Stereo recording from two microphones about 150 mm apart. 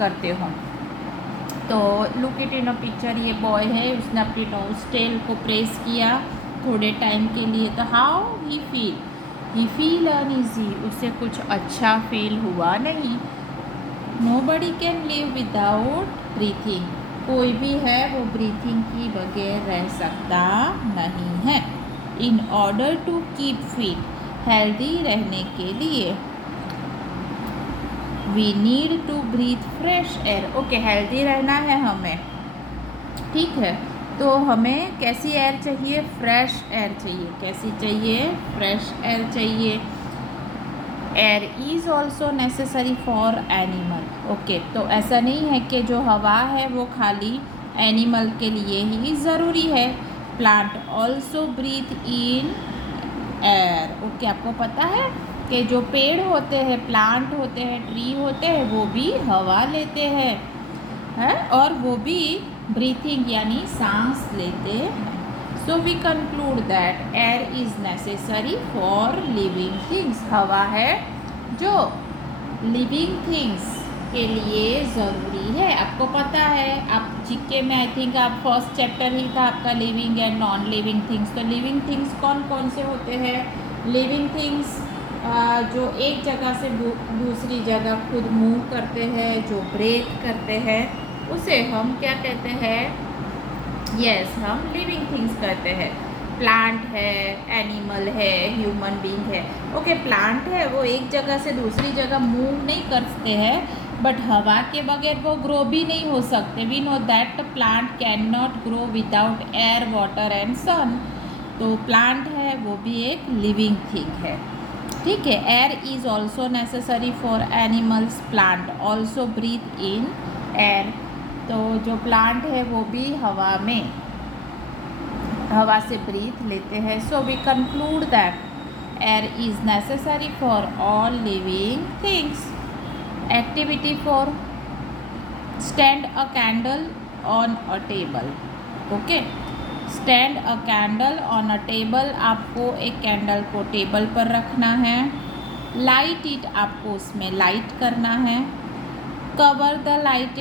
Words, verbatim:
करते हो। तो look it in a picture, ये बॉय है, उसने अपनी नोज टेल को प्रेस किया थोड़े टाइम के लिए। तो how he feel, he feel uneasy, उसे कुछ अच्छा फील हुआ नहीं। Nobody can live without breathing, कोई भी है वो ब्रीथिंग की बगैर रह सकता नहीं है। In order to keep fit, healthy रहने के लिए we need to breathe fresh air. Okay, healthy रहना है हमें, ठीक है, तो हमें कैसी एयर चाहिए? फ्रेश एयर चाहिए। कैसी चाहिए? फ्रेश एयर चाहिए। Air is also necessary for animal. Okay, तो ऐसा नहीं है कि जो हवा है वो खाली एनिमल के लिए ही ज़रूरी है। Plant also breathe in air. Okay, आपको पता है कि जो पेड़ होते हैं, प्लांट होते हैं, ट्री होते हैं, वो भी हवा लेते हैं है और वो भी ब्रीथिंग यानी सांस लेते हैं। So we conclude that air is necessary for living things. हवा है जो लिविंग थिंग्स के लिए ज़रूरी है। आपको पता है, आप जीके में आई थिंक आप फर्स्ट चैप्टर ही था आपका living and non living things. तो लिविंग थिंग्स कौन कौन से होते हैं? लिविंग थिंग्स जो एक जगह से दूसरी जगह खुद मूव करते हैं, जो ब्रेक करते हैं, उसे हम क्या कहते हैं? यस yes, हम लिविंग थिंग्स कहते हैं। प्लांट है, एनिमल है, ह्यूमन बीइंग है। ओके, प्लांट है वो एक जगह से दूसरी जगह मूव नहीं करते हैं, बट हवा के बगैर वो ग्रो भी नहीं हो सकते। We know that the plant can not grow without air, water and सन। तो प्लांट है वो भी एक लिविंग थिंग है, ठीक है। Air is also necessary for animals. Plant also breathe in air. तो जो प्लांट है वो भी हवा में हवा से ब्रीथ लेते हैं। So we conclude that air is necessary for all living things. Activity for stand a candle on a table. Okay, stand a candle on a table, आपको एक कैंडल को टेबल पर रखना है। लाइट इट, आपको उसमें लाइट करना है। Cover the light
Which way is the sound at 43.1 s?
30° right (ahead or behind).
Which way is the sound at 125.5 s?
20° right (ahead or behind).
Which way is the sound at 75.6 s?
35° right (ahead or behind).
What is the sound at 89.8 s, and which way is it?
A woman's voice, 15° right (ahead or behind).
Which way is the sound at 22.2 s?
40° right (ahead or behind).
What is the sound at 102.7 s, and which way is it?
A woman's voice, 30° right (ahead or behind).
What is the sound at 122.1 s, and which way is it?
A woman's voice, 25° right (ahead or behind).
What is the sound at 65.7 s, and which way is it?
A woman's voice, 30° right (ahead or behind).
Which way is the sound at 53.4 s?
35° right (ahead or behind).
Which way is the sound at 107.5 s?
35° right (ahead or behind).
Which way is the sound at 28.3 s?
30° right (ahead or behind).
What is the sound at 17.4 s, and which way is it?
A woman's voice, 30° right (ahead or behind).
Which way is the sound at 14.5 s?
35° right (ahead or behind).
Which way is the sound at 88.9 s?
30° right (ahead or behind).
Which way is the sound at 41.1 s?
10° right (ahead or behind).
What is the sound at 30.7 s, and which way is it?
A woman's voice, 10° right (ahead or behind).